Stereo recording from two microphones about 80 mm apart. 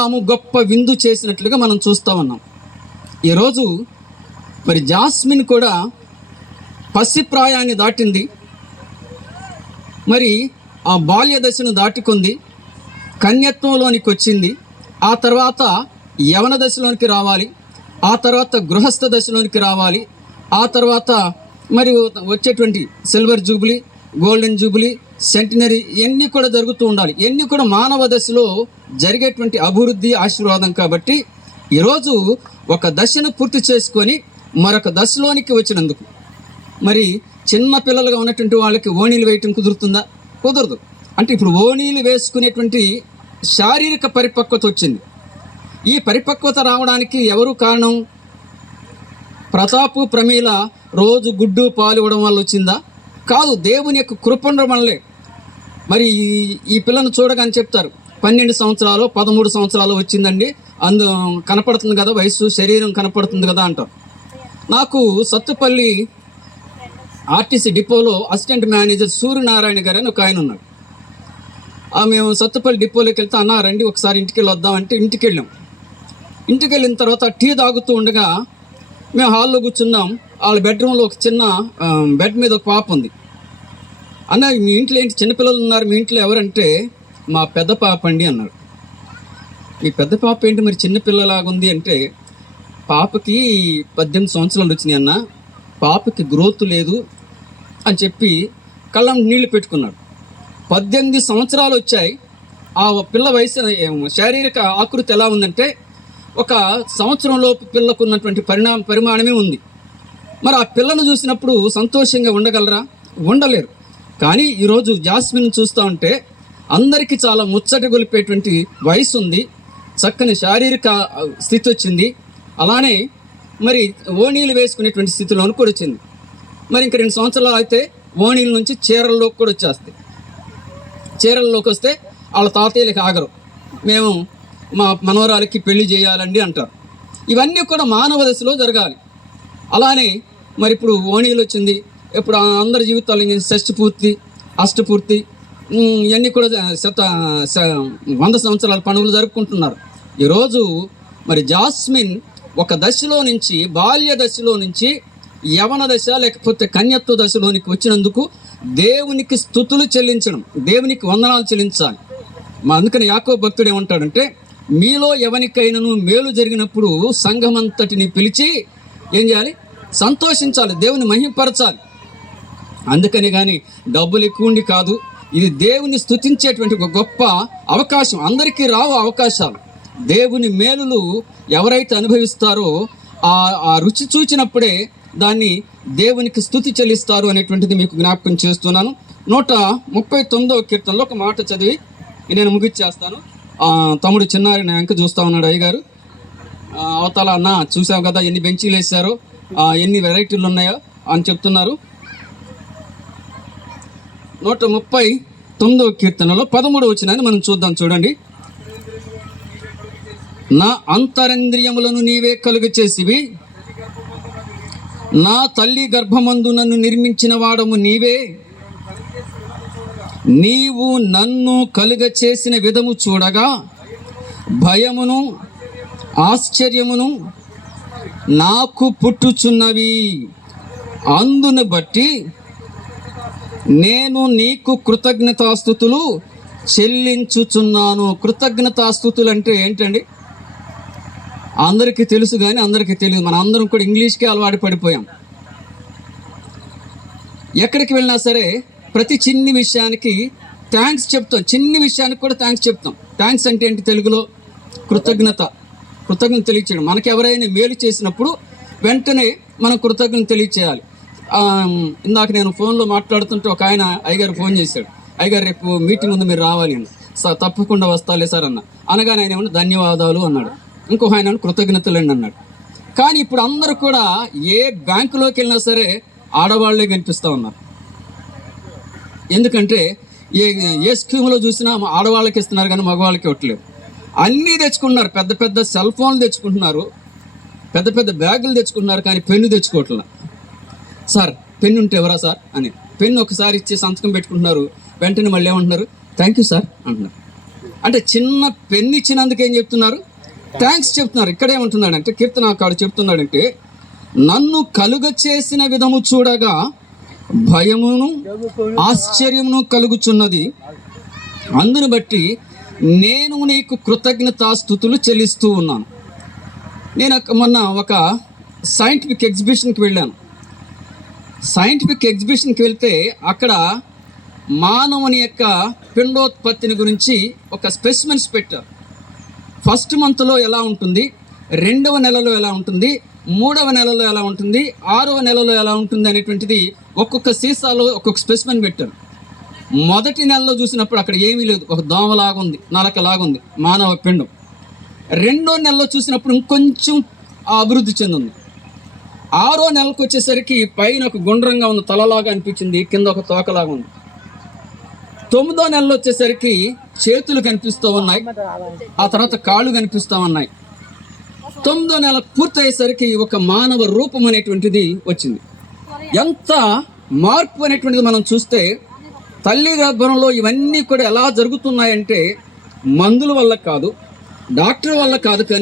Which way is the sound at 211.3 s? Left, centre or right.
Right.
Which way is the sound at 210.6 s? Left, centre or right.
Right.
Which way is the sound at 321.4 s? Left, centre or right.
Right.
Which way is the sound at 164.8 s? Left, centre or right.
Right.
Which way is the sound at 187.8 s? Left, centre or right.
Right.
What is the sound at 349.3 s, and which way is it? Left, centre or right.
A man's voice, right.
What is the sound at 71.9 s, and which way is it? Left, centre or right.
Speech, right.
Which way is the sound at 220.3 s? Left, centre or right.
Right.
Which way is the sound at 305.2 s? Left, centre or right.
Right.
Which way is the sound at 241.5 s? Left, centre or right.
Right.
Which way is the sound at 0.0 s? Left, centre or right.
Right.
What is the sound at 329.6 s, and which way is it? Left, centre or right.
A man's voice, right.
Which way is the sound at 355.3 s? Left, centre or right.
Right.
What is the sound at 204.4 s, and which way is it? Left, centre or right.
A man's voice, right.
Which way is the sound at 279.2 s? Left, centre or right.
Right.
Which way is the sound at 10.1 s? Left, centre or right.
Right.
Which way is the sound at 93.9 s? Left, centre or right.
Right.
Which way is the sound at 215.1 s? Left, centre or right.
Right.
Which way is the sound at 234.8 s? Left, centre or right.
Right.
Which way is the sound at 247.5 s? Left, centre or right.
Right.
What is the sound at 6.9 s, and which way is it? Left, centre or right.
A man's voice, right.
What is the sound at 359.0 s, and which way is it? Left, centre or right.
A man's voice, right.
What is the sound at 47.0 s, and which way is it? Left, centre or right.
A man's voice, right.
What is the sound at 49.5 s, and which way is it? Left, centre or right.
A man's voice, right.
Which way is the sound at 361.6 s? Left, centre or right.
Right.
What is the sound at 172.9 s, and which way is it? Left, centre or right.
A man's voice, right.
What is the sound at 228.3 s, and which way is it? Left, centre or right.
A man's voice, right.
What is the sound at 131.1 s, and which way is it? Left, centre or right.
Speech, right.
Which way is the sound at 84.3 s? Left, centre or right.
Right.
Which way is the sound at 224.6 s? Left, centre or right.
Right.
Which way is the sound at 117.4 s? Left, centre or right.
Right.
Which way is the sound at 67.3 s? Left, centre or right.
Right.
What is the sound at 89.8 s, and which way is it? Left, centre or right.
Speech, right.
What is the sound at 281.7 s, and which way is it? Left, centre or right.
A man's voice, right.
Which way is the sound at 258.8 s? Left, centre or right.
Right.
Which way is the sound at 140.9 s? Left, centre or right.
Right.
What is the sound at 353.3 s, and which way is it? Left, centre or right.
A man's voice, right.